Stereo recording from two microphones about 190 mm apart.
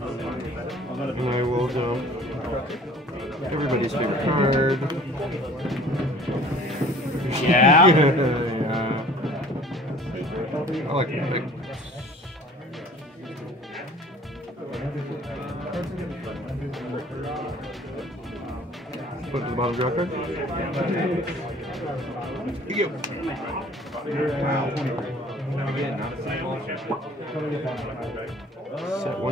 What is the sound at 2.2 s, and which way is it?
Music, centre (ahead or behind).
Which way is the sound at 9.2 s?
Centre (ahead or behind).